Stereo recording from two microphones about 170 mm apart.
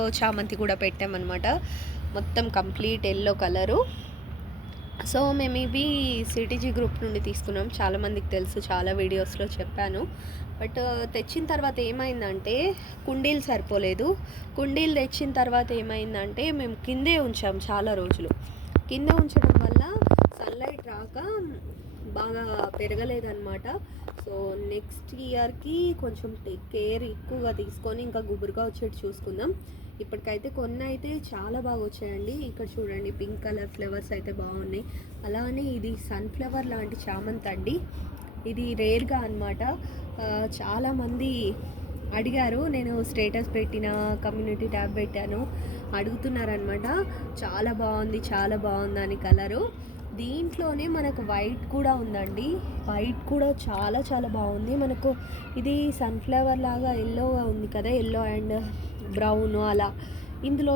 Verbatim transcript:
చామంతి కూడా పెట్టామన్నమాట. మొత్తం కంప్లీట్ ఎల్లో కలరు. సో మేము ఇవి సిటీజీ గ్రూప్ నుండి తీసుకున్నాం. చాలామందికి తెలుసు, చాలా వీడియోస్లో చెప్పాను. బట్ తెచ్చిన తర్వాత ఏమైందంటే కుండీలు సరిపోలేదు. కుండీలు తెచ్చిన తర్వాత ఏమైందంటే మేము కిందే ఉంచాం చాలా రోజులు. కింద ఉంచడం వల్ల సన్లైట్ రాక బాగా పెరగలేదన్నమాట. సో నెక్స్ట్ ఇయర్కి కొంచెం కేర్ ఎక్కువగా తీసుకొని ఇంకా గుబురుగా వచ్చేట్టు చూసుకుందాం. ఇప్పటికైతే కొన్ని అయితే చాలా బాగా వచ్చాయండి. ఇక్కడ చూడండి, పింక్ కలర్ ఫ్లవర్స్ అయితే బాగున్నాయి. అలానే ఇది సన్ఫ్లవర్ లాంటి చామంతి అండి. ఇది రేర్గా అన్నమాట. చాలామంది అడిగారు, నేను స్టేటస్ పెట్టిన, కమ్యూనిటీ ట్యాబ్ పెట్టాను, అడుగుతున్నారనమాట. చాలా బాగుంది చాలా బాగుందని కలరు. దీంట్లోనే మనకు వైట్ కూడా ఉందండి. వైట్ కూడా చాలా చాలా బాగుంది. మనకు ఇది సన్ఫ్లవర్ లాగా ఎల్లోగా ఉంది కదా, ఎల్లో అండ్ బ్రౌన్ అలా. ఇందులో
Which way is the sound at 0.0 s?
45° left (ahead or behind).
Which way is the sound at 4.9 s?
50° left (ahead or behind).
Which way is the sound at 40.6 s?
50° left (ahead or behind).